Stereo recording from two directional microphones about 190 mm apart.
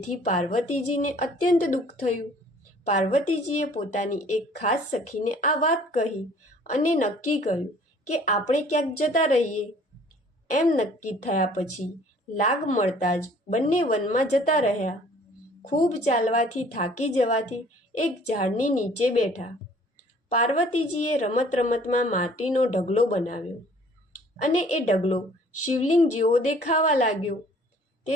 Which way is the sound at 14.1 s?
40° left (ahead or behind).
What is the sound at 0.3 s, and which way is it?
A woman's voice, 35° left (ahead or behind).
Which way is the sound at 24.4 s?
40° left (ahead or behind).